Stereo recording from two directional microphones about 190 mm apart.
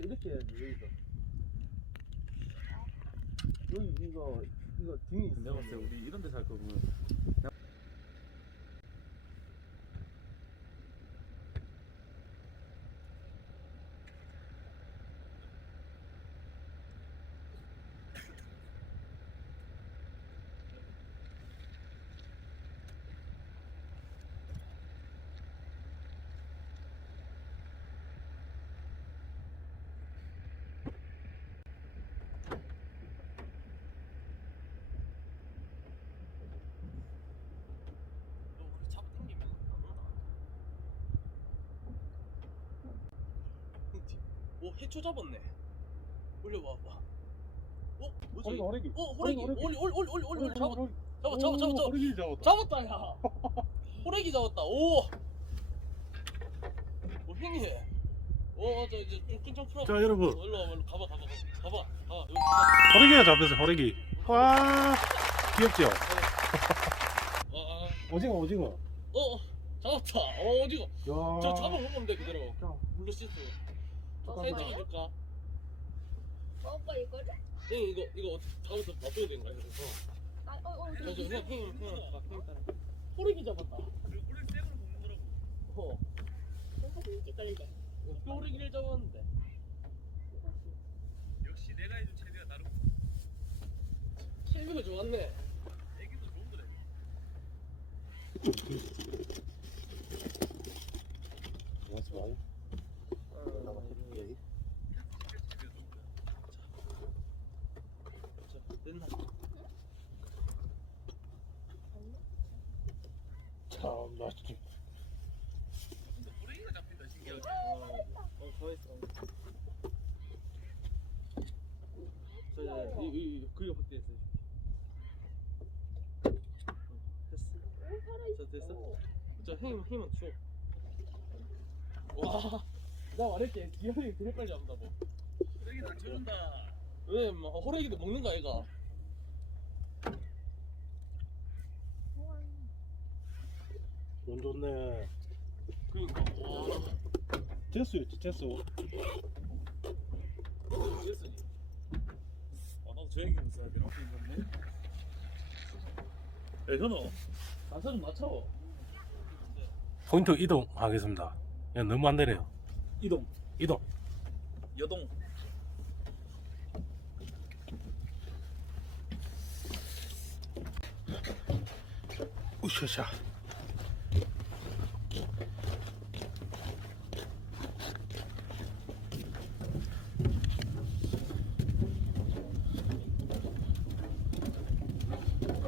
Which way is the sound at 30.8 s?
10° right (ahead or behind).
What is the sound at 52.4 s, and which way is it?
Speech, 30° right (ahead or behind).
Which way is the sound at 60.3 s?
30° right (ahead or behind).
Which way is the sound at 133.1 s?
35° right (ahead or behind).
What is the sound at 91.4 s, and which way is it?
Vehicle, 60° right (ahead or behind).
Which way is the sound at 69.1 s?
30° right (ahead or behind).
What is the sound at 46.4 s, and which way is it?
Vehicle, 30° right (ahead or behind).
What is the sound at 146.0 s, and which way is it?
Mechanisms, 25° right (ahead or behind).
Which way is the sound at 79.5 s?
Centre (ahead or behind).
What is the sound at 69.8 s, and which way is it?
Speech, 30° right (ahead or behind).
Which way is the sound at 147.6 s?
35° left (ahead or behind).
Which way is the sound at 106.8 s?
25° left (ahead or behind).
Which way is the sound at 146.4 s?
25° right (ahead or behind).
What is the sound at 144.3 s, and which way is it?
Speech, 30° left (ahead or behind).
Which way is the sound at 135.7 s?
60° right (ahead or behind).